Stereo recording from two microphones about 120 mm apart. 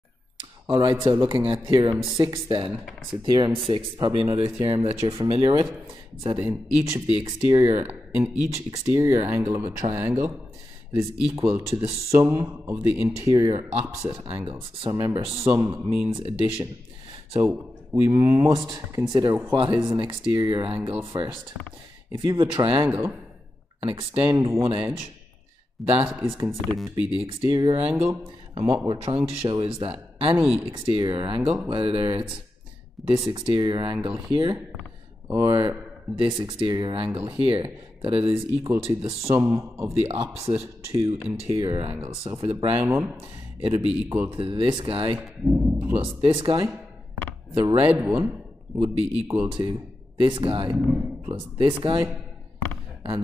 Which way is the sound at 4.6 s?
55° right (ahead or behind).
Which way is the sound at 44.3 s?
50° right (ahead or behind).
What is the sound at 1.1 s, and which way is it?
Speech, 40° right (ahead or behind).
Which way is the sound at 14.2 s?
45° right (ahead or behind).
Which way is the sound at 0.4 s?
45° right (ahead or behind).